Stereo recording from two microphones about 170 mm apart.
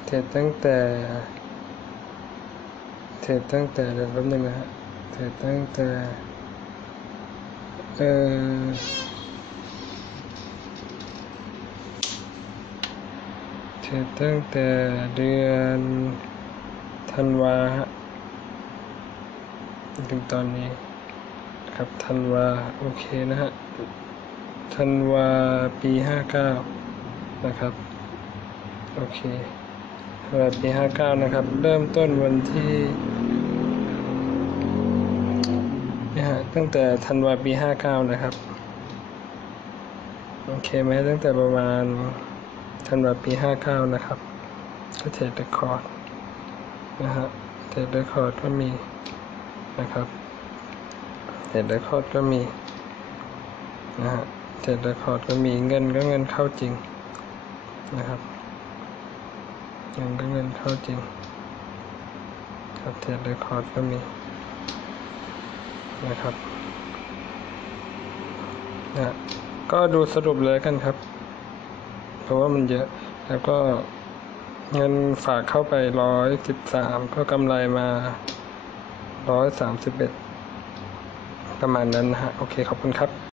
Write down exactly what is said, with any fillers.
เทรดตั้งแต่เทรดตั้งแต่เดี๋ยวแป๊บนึงนะฮะเทรดตั้งแต่เออเทรดตั้งแต่เดือนธันวาฮะถึงตอนนี้ครับธันวาโอเคนะฮะธันวาปีห้าเก้านะครับโอเคธันวาปีห้าเก้านะครับเริ่มต้นวันที่นี่ฮะตั้งแต่ธันวาปีห้าเก้านะครับโอเคไหมตั้งแต่ประมาณธันวาปีห้าเก้านะครับก็เทรดเรคคอร์ดนะฮะเทรดเรคคอร์ดก็มีนะครับเทรดเรคคอร์ดก็มีนะฮะเทรดเรคคอร์ดก็มีเงินก็เงินเข้าจริงนะครับเงินก็เงินเข้าจริงครับเทรดเรคคอร์ดก็มีนะครับนะก็ดูสรุปเลยกันครับเพราะว่ามันเยอะแล้วก็เงินฝากเข้าไปร้อยสิบสามก็กำไรมาร้อยสามสิบเอ็ดประมาณนั้นนะฮะโอเคขอบคุณครับ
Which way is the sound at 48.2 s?
Centre (ahead or behind).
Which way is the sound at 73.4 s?
35° left (ahead or behind).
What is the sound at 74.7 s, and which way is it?
Speech, centre (ahead or behind).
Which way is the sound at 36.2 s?
5° left (ahead or behind).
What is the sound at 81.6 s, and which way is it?
Speech, centre (ahead or behind).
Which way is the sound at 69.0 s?
Centre (ahead or behind).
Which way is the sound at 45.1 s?
Centre (ahead or behind).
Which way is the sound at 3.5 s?
10° left (ahead or behind).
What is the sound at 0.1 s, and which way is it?
Speech, 5° left (ahead or behind).